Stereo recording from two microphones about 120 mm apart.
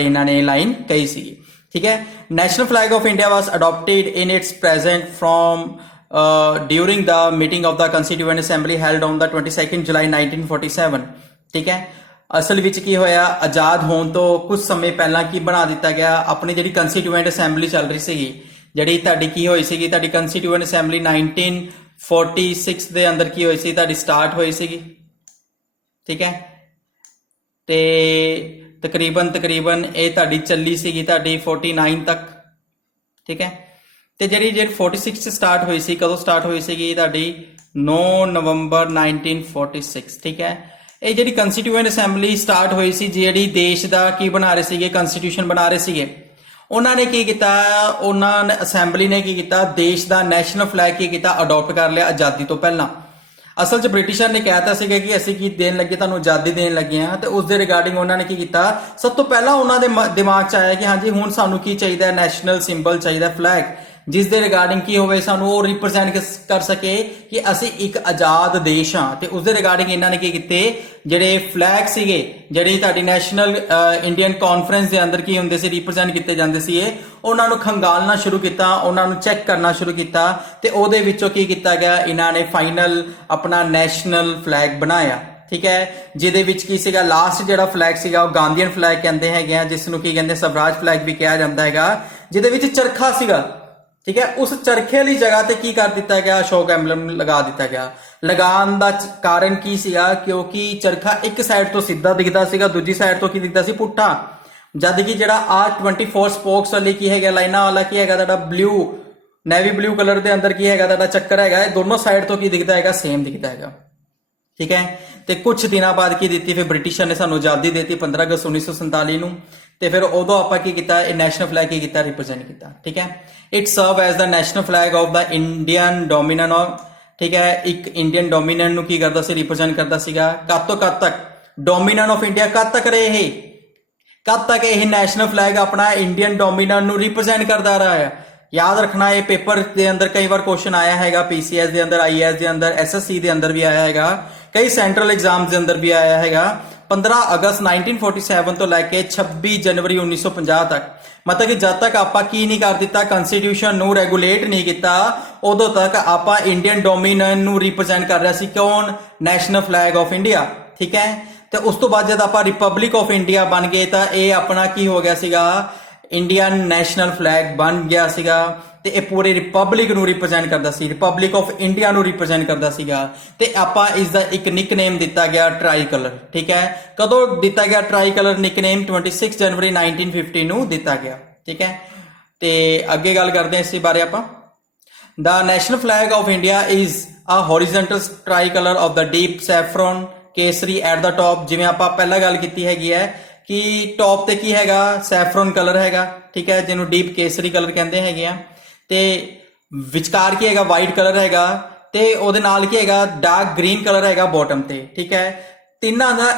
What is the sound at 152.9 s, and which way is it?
Speech, 35° left (ahead or behind).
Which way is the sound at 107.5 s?
45° left (ahead or behind).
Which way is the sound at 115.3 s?
40° left (ahead or behind).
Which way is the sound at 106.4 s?
35° left (ahead or behind).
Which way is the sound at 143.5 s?
35° left (ahead or behind).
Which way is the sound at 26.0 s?
55° left (ahead or behind).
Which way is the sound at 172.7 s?
65° left (ahead or behind).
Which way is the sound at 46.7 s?
60° left (ahead or behind).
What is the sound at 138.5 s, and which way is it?
Speech, 40° left (ahead or behind).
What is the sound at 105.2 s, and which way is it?
Speech, 20° left (ahead or behind).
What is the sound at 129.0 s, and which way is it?
A man's voice, 35° left (ahead or behind).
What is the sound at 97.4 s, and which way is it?
Speech, 25° left (ahead or behind).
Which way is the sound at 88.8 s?
30° left (ahead or behind).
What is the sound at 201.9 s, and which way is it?
A man's voice, 60° left (ahead or behind).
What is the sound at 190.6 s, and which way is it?
A man's voice, 50° left (ahead or behind).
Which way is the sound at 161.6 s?
60° left (ahead or behind).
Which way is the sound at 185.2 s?
60° left (ahead or behind).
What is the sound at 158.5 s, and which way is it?
Speech, 55° left (ahead or behind).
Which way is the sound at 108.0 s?
25° left (ahead or behind).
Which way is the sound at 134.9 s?
40° left (ahead or behind).